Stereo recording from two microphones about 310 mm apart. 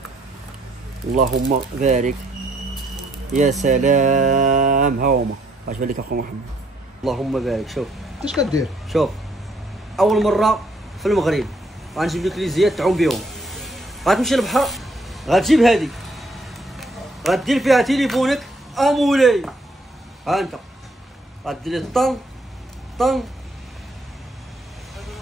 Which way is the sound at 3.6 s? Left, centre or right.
Right.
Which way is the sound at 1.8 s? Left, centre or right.
Right.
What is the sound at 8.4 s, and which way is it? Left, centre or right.
Speech, centre.